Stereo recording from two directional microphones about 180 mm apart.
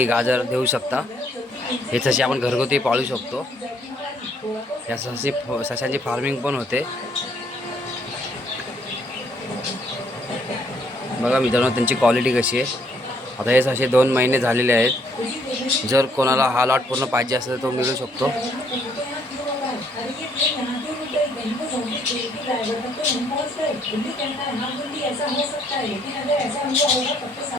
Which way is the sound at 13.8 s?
10° right (ahead or behind).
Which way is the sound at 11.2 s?
5° right (ahead or behind).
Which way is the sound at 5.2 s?
10° right (ahead or behind).